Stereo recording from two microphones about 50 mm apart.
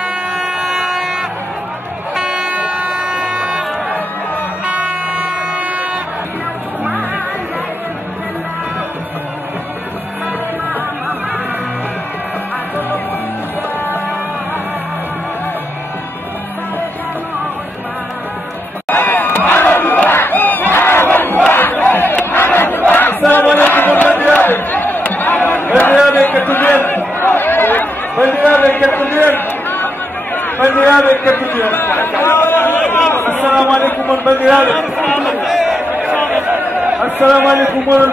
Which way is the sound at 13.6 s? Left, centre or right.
Left.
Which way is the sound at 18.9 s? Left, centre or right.
Left.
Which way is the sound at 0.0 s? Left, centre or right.
Centre.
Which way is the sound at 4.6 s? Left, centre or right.
Right.